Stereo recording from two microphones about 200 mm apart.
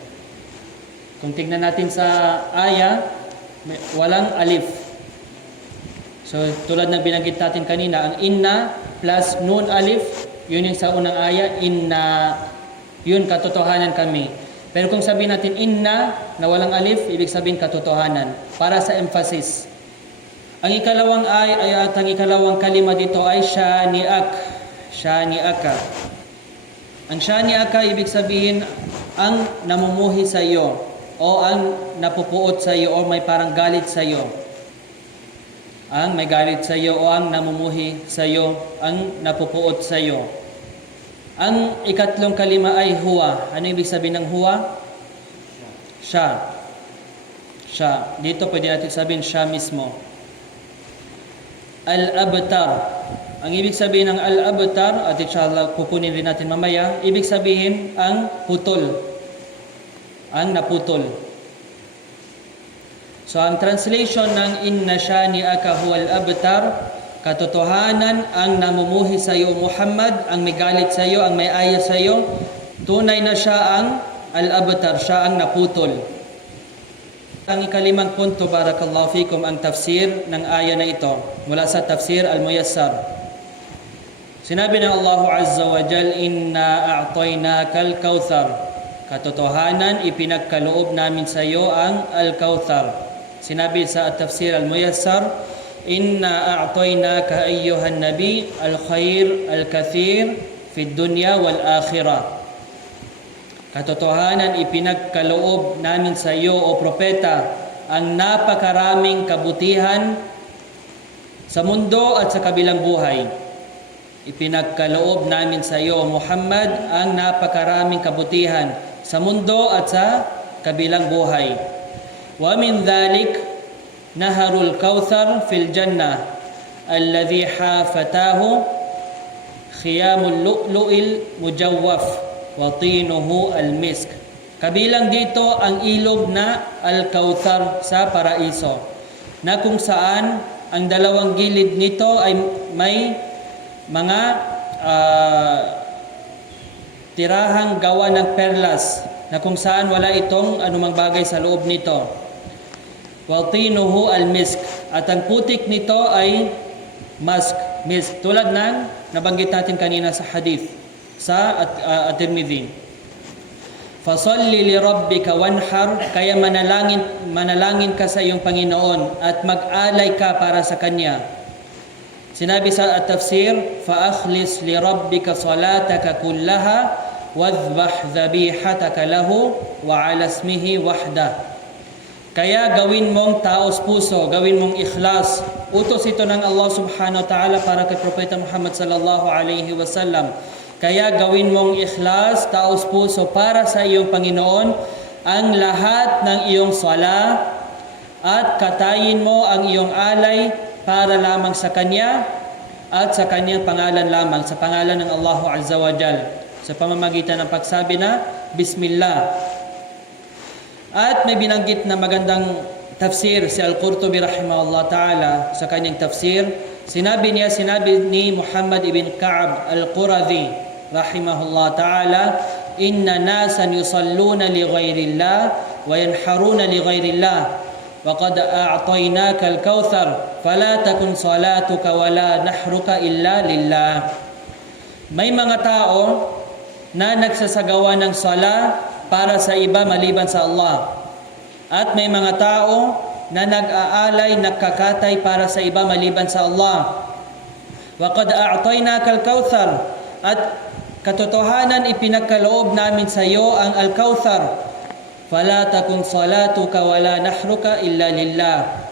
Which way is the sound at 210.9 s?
65° right (ahead or behind).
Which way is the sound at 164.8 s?
65° right (ahead or behind).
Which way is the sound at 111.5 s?
60° right (ahead or behind).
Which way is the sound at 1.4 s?
60° right (ahead or behind).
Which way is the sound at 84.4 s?
60° right (ahead or behind).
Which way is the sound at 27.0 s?
60° right (ahead or behind).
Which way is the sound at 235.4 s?
65° right (ahead or behind).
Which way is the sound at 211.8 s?
65° right (ahead or behind).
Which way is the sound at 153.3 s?
65° right (ahead or behind).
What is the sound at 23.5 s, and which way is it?
A man's voice, 65° right (ahead or behind).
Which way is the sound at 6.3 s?
60° right (ahead or behind).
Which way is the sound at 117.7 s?
60° right (ahead or behind).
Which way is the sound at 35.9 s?
65° right (ahead or behind).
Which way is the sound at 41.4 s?
65° right (ahead or behind).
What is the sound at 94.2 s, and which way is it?
Mantra, 60° right (ahead or behind).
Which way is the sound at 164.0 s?
60° right (ahead or behind).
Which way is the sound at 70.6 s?
60° right (ahead or behind).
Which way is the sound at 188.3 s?
65° right (ahead or behind).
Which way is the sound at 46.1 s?
65° right (ahead or behind).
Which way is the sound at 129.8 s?
65° right (ahead or behind).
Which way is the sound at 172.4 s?
65° right (ahead or behind).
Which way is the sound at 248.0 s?
65° right (ahead or behind).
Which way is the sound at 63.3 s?
60° right (ahead or behind).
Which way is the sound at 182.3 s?
65° right (ahead or behind).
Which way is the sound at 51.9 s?
65° right (ahead or behind).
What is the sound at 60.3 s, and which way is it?
A man's voice, 65° right (ahead or behind).